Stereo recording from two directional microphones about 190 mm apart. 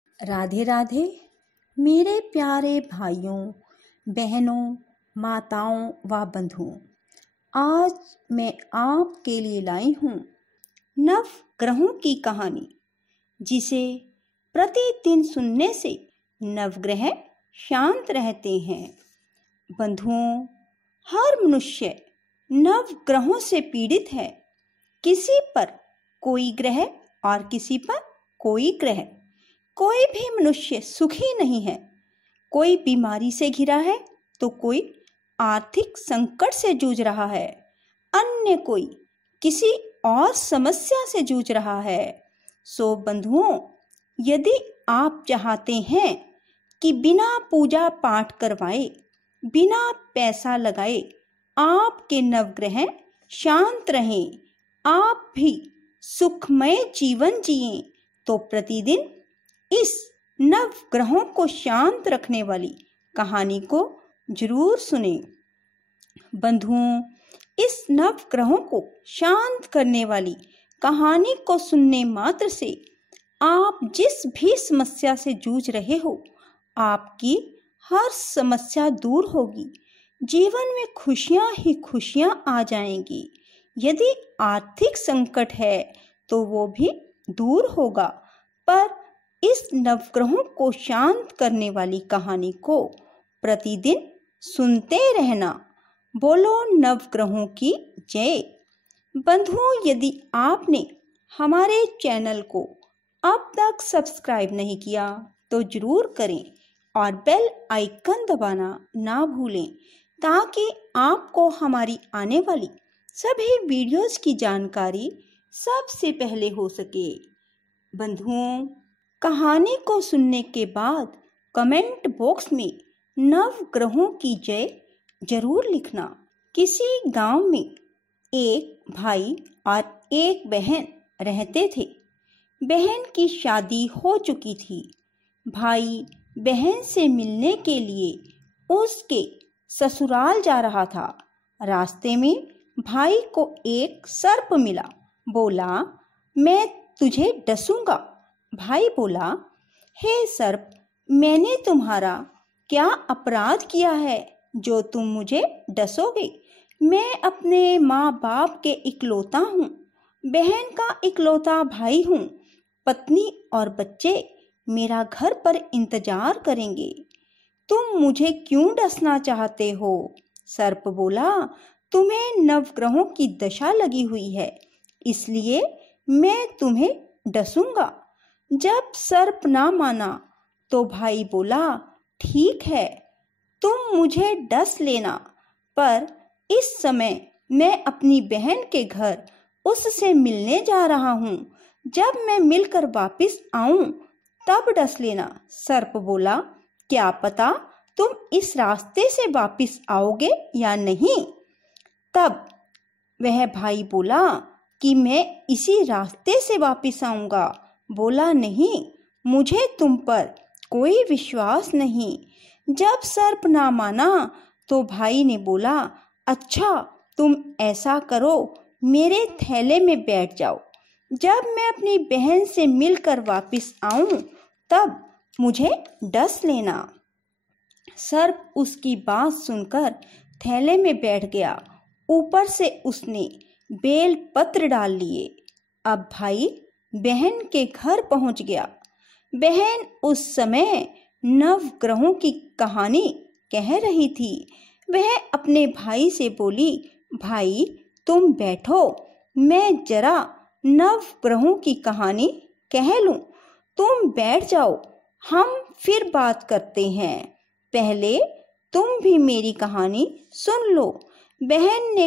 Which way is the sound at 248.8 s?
5° right (ahead or behind).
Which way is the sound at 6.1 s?
15° left (ahead or behind).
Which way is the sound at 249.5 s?
5° left (ahead or behind).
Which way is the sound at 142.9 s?
5° left (ahead or behind).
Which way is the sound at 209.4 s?
5° left (ahead or behind).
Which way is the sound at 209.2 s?
10° right (ahead or behind).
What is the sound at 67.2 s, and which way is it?
A woman's voice, 5° left (ahead or behind).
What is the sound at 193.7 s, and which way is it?
A woman's voice, 5° right (ahead or behind).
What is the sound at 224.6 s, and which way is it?
A woman's voice, 5° left (ahead or behind).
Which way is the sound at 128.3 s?
10° left (ahead or behind).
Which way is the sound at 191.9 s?
5° left (ahead or behind).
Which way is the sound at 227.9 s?
5° left (ahead or behind).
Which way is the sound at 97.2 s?
10° right (ahead or behind).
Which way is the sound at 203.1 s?
5° left (ahead or behind).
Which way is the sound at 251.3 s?
10° right (ahead or behind).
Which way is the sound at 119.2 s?
10° left (ahead or behind).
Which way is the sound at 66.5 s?
5° right (ahead or behind).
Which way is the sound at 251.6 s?
5° left (ahead or behind).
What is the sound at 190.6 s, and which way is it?
Speech, 10° left (ahead or behind).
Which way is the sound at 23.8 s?
5° left (ahead or behind).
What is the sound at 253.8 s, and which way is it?
Speech, 5° right (ahead or behind).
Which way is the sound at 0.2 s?
20° left (ahead or behind).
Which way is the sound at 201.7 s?
5° left (ahead or behind).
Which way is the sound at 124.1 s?
10° left (ahead or behind).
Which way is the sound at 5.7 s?
5° left (ahead or behind).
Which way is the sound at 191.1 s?
5° right (ahead or behind).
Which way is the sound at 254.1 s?
5° left (ahead or behind).